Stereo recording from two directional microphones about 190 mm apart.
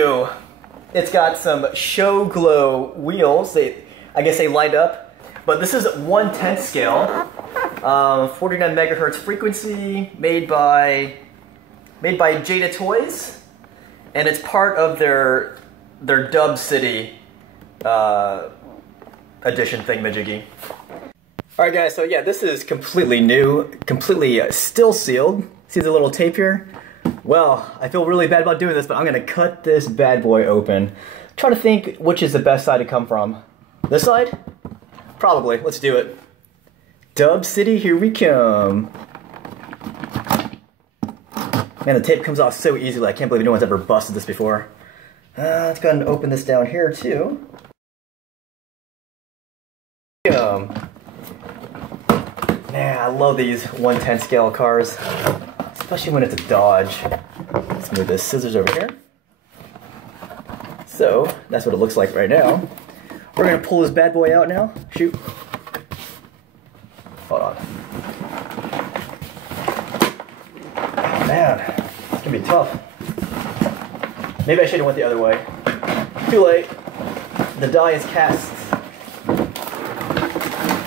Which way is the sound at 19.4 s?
25° left (ahead or behind).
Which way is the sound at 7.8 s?
20° left (ahead or behind).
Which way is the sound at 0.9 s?
20° left (ahead or behind).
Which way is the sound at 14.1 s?
25° left (ahead or behind).